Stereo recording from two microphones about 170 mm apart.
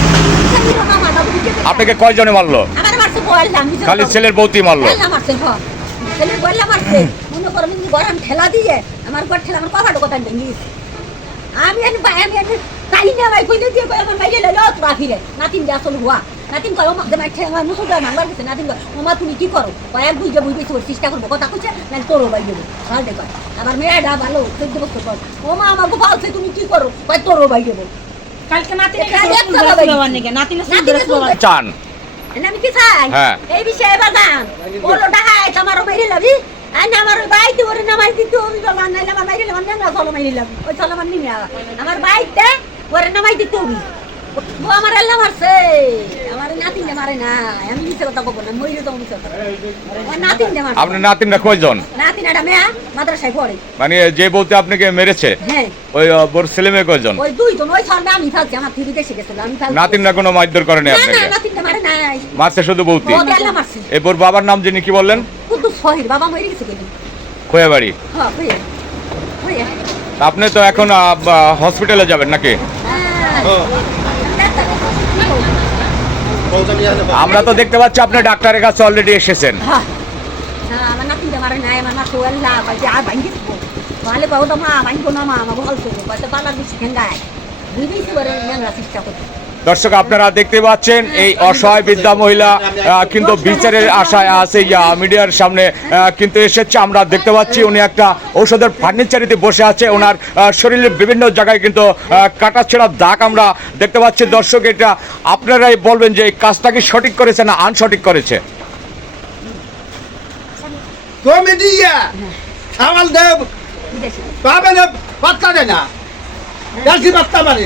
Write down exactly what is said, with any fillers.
আপনাকে কয়জনে মারলো? খালি ছেলের বউতি মারলো? ছেলের বললা মারছে, মনে করো গরম ঠেলা দিয়ে আমার ঘর ঠেলা আমার কপাটা কথা ভেঙে গেছে। আমি আমি আমি কালি না ভাই কইলে দিয়ে আমার বাইরে লইলো তোরা ফিরে নাতিন যা আসল হুয়া নাতিন কয় মাঝে মাঠে আমার মুসুদা নাম্বার গেছে নাতিন কয় ওমা তুমি কি করো কয়েক বুঝে বুঝবে তোর চেষ্টা করবো কথা কইছে না তোরও বাই দেবো ভাল দেখো আমার মেয়েটা ভালো চোদ্দ বছর পর ওমা আমার গোপালছে তুমি কি করো কয় তোরও বাই দেবো কালকে নাতিন নাতিন চান আমি কি চাই এই বিষয়ে বাদান ওলো ডাহাই আমারও বাইরে লাবি আইনা আমার বাইতে ওরে নামাই দিতে ওই বাবা নাইলে আমার বাইরে মানে না চলো মাইরে লাবি ওই চলো মানে নিয়া আমার বাইতে ওরে নামাই দিতে ওই ও আমার আল্লাহ মারছে আমার নাতিনে মারে না আমি মিছে কথা কব না মইরে তো মিছে কথা ও নাতিনে মারছে আপনি নাতিনটা কয়জন নাতিনটা মেয়া মাদ্রাসায় পড়ে মানে যে বউতে আপনাকে মেরেছে হ্যাঁ ওই বড় ছেলে মেয়ে কয়জন ওই দুইজন ওই ছাড় আমি থাকছি আমার থিরি দেশে গেছিল আমি থাকছি নাতিনটা কোনো মারধর করে না আপনাকে না নাতিনটা মারে না মারছে শুধু বউতে ও আল্লাহ মারছে এই বড় বাবার নাম জানি কি বললেন কুদ্দুস ফহির বাবা মরে গেছে কেন কোয়া বাড়ি হ্যাঁ কোয়া কোয়া আপনি তো এখন হসপিটালে যাবেন নাকি আমরা তো দেখতে পাচ্ছি আপনি ডাক্তারের কাছে অলরেডি এসেছেন আমার নাতিনটা মারে নাই আমার না সোয়াল্লা বাজে আর ভাঙ্গি দিব ভালো বাবু তো মা ভাঙ্গো না মা মা বলছো কত পালার দিছি খেঙ্গায় দুই দিন করে নেওয়ার চেষ্টা করতে দর্শক আপনারা দেখতে পাচ্ছেন এই অসহায় বৃদ্ধা মহিলা কিন্তু বিচারের আশায় আছে মিডিয়ার সামনে কিন্তু এসেছে আমরা দেখতে পাচ্ছি উনি একটা ঔষধের ফার্নিচারিতে বসে আছে ওনার শরীরের বিভিন্ন জায়গায় কিন্তু কাটা ছেঁড়া দাগ আমরা দেখতে পাচ্ছি দর্শক এটা আপনারাই বলবেন যে এই কাজটা কি সঠিক করেছে না আনসঠিক করেছে পাবে না পাত্তা দেয় না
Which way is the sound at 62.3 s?
10° left (ahead or behind).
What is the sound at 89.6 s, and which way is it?
A man's voice, 15° left (ahead or behind).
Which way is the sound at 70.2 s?
10° left (ahead or behind).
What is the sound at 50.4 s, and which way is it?
A woman's voice, 25° left (ahead or behind).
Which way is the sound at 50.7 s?
10° left (ahead or behind).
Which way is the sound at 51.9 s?
20° left (ahead or behind).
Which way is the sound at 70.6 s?
10° left (ahead or behind).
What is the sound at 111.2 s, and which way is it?
Speech, 25° left (ahead or behind).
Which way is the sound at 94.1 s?
10° left (ahead or behind).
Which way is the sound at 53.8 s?
10° left (ahead or behind).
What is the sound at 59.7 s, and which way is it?
A man's voice, 10° left (ahead or behind).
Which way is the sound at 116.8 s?
20° left (ahead or behind).